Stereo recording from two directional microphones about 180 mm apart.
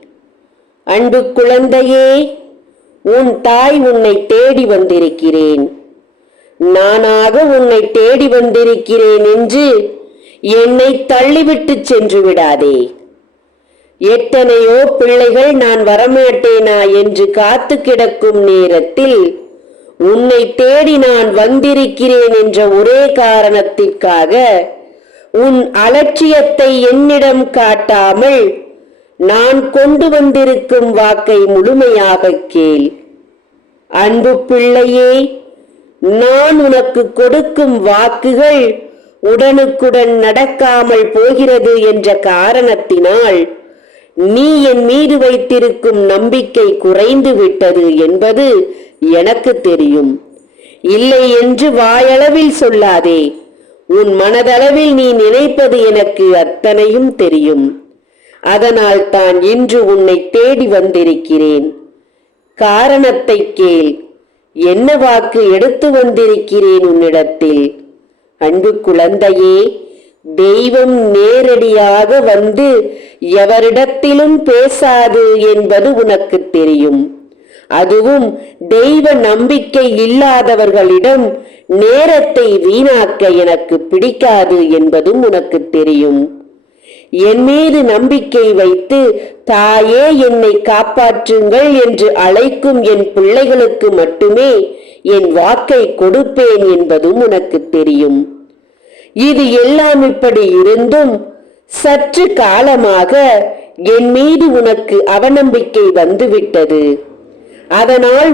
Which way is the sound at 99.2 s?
30° left (ahead or behind).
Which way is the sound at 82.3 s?
30° left (ahead or behind).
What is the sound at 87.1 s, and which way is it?
Speech, 35° left (ahead or behind).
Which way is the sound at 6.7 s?
35° left (ahead or behind).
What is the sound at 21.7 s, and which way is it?
A man's voice, 35° left (ahead or behind).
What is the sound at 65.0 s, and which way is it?
A man's voice, 35° left (ahead or behind).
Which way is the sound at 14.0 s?
35° left (ahead or behind).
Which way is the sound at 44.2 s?
35° left (ahead or behind).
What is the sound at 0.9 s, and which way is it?
A man's voice, 40° left (ahead or behind).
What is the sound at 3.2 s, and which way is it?
A man's voice, 35° left (ahead or behind).